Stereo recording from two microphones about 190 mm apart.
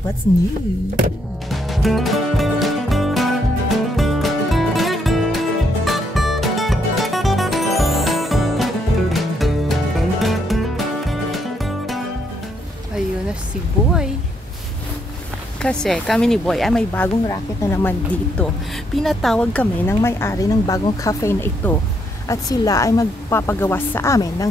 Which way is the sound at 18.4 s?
Centre (ahead or behind).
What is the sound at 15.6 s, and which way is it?
A woman's voice, 5° left (ahead or behind).